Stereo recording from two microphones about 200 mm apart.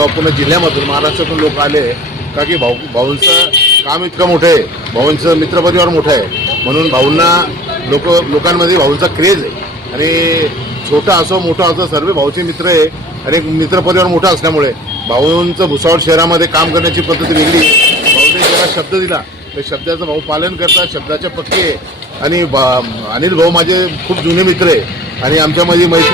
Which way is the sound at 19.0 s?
15° right (ahead or behind).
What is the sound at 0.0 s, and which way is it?
Speech, 15° right (ahead or behind).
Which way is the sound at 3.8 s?
15° right (ahead or behind).